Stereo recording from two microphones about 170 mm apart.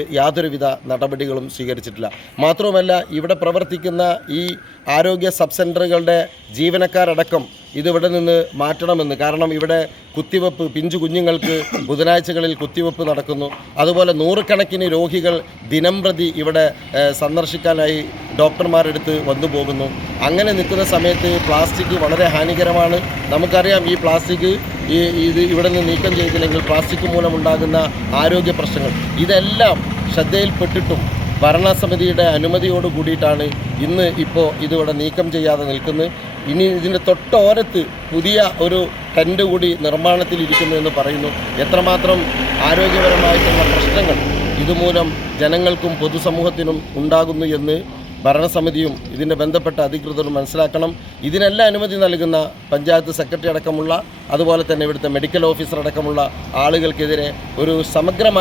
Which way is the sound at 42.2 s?
25° right (ahead or behind).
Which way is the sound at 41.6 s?
Centre (ahead or behind).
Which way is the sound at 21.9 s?
Centre (ahead or behind).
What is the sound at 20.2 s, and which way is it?
Speech, 5° right (ahead or behind).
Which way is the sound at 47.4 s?
Centre (ahead or behind).